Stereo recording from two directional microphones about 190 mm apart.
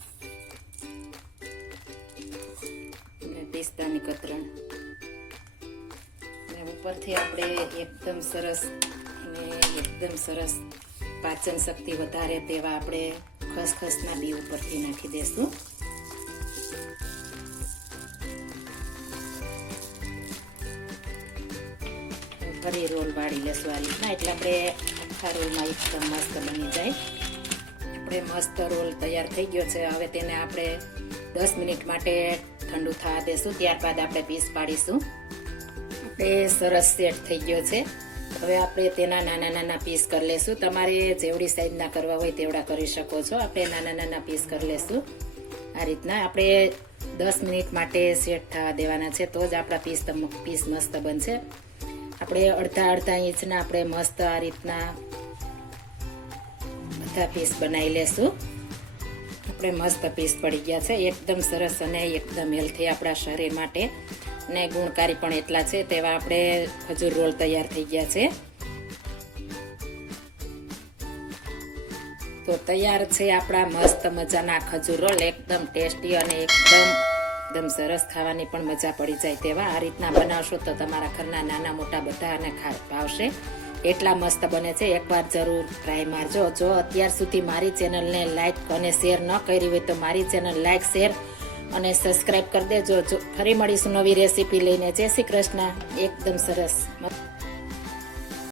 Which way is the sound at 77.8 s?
45° right (ahead or behind).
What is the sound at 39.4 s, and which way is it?
Speech, 50° right (ahead or behind).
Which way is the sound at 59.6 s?
50° right (ahead or behind).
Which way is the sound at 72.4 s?
55° right (ahead or behind).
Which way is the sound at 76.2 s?
Centre (ahead or behind).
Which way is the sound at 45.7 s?
55° right (ahead or behind).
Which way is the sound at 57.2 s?
50° right (ahead or behind).